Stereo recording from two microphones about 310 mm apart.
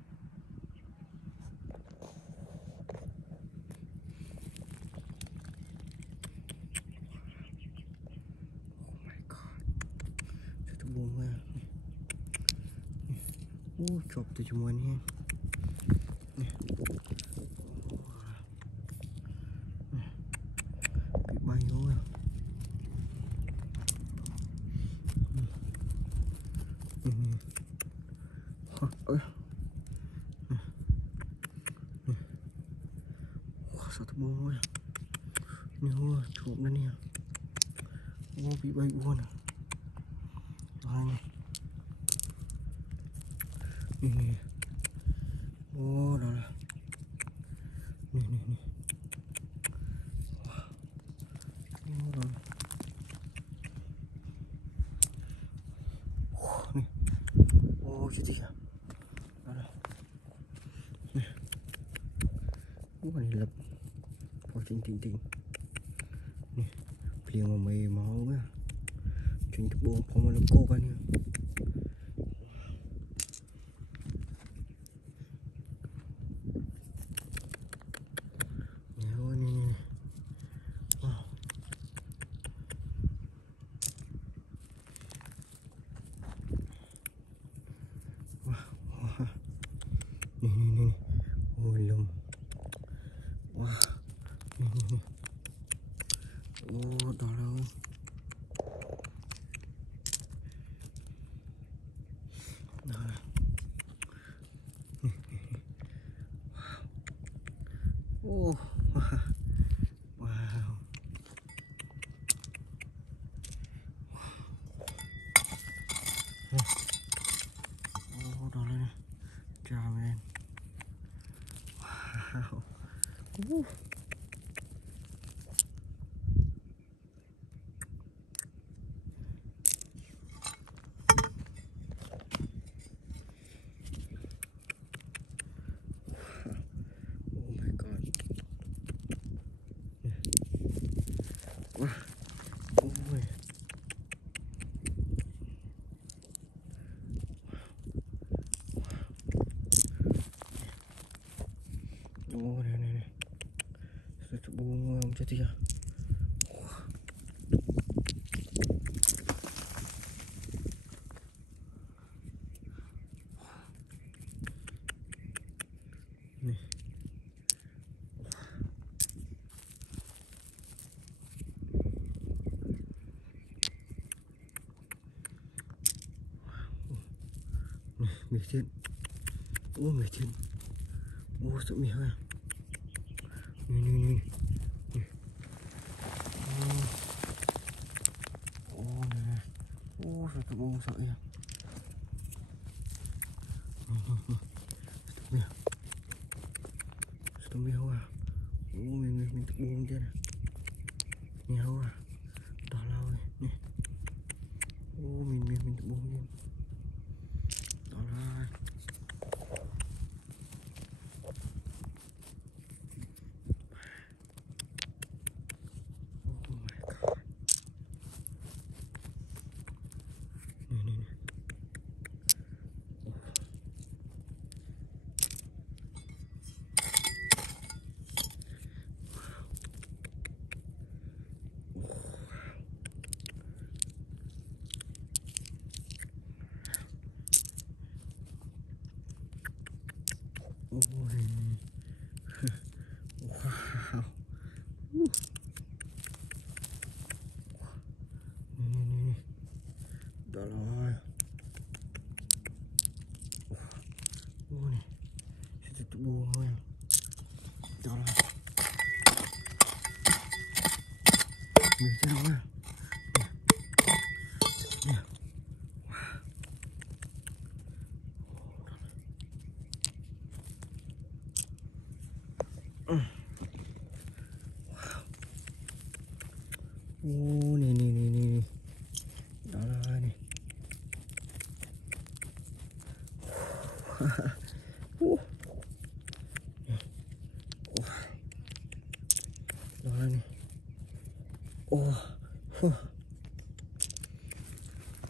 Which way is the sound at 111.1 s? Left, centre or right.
Centre.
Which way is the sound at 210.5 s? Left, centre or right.
Centre.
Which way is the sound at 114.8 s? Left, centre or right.
Centre.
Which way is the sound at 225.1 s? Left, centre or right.
Right.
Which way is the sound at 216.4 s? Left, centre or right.
Centre.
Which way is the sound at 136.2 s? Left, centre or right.
Centre.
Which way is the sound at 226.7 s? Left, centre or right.
Centre.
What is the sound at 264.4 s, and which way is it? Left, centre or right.
Clink, centre.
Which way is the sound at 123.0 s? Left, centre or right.
Centre.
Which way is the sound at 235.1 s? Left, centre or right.
Centre.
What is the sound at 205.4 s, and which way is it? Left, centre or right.
Whale vocalization, centre.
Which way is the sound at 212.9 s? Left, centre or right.
Centre.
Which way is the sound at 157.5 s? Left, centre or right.
Centre.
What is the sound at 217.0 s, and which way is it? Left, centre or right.
Biting, centre.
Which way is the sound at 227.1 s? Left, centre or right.
Centre.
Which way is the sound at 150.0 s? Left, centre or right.
Centre.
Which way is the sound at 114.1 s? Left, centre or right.
Right.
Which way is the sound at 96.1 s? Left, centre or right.
Centre.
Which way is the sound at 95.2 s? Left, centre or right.
Centre.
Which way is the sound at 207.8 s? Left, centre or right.
Right.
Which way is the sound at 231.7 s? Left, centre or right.
Right.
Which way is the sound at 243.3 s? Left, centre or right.
Right.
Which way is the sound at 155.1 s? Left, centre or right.
Centre.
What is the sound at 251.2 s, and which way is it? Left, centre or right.
Typing, centre.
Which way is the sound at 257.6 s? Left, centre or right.
Centre.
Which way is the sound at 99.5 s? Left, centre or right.
Right.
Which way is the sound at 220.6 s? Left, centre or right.
Centre.